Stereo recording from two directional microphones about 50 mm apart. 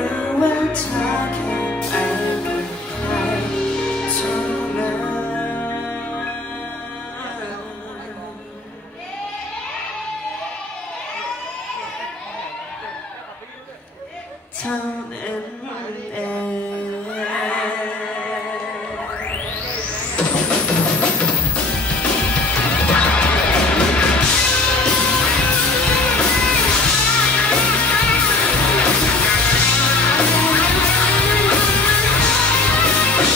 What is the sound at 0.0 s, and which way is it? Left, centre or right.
Music, left.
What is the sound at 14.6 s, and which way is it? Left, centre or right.
Music, left.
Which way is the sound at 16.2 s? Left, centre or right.
Left.